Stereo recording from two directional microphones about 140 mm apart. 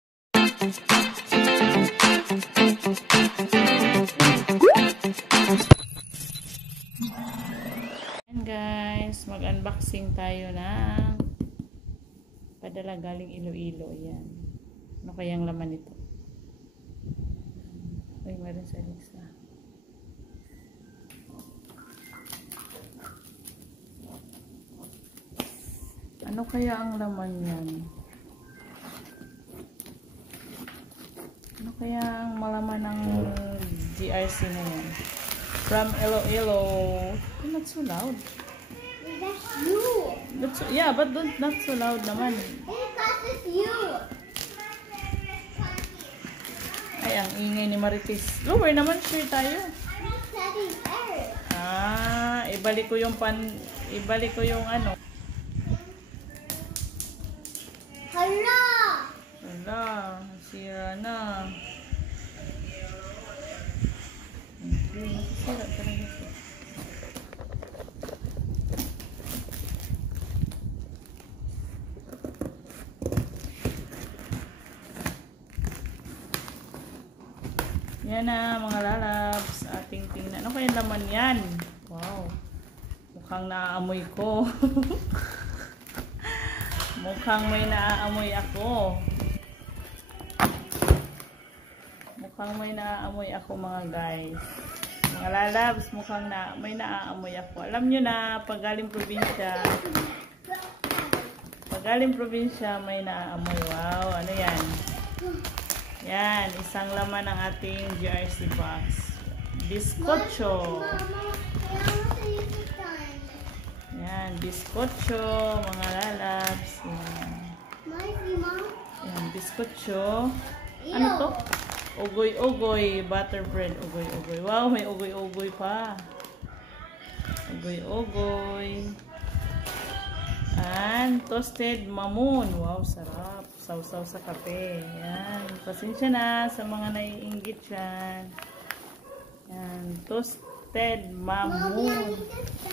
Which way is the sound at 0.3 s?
Centre (ahead or behind).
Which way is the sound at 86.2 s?
20° left (ahead or behind).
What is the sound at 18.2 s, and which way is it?
Speech, centre (ahead or behind).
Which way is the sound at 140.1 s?
15° left (ahead or behind).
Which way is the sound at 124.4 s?
15° left (ahead or behind).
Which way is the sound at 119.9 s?
25° left (ahead or behind).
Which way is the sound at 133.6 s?
15° left (ahead or behind).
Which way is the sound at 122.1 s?
20° left (ahead or behind).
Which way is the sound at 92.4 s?
25° left (ahead or behind).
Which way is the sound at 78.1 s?
25° left (ahead or behind).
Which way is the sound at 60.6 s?
20° left (ahead or behind).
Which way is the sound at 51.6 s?
20° left (ahead or behind).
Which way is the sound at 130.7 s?
20° left (ahead or behind).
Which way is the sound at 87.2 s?
20° left (ahead or behind).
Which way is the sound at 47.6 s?
25° left (ahead or behind).